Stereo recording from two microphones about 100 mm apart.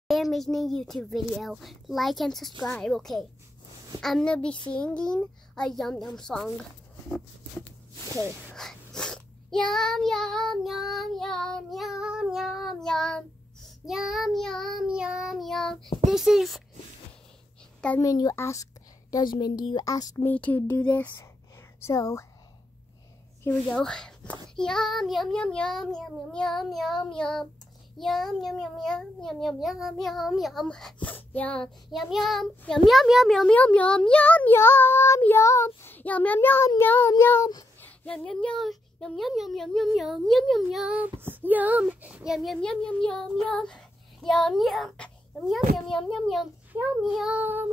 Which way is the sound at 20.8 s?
15° left (ahead or behind).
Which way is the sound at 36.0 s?
15° left (ahead or behind).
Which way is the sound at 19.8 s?
35° left (ahead or behind).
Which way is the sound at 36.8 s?
20° left (ahead or behind).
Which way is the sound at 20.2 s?
15° left (ahead or behind).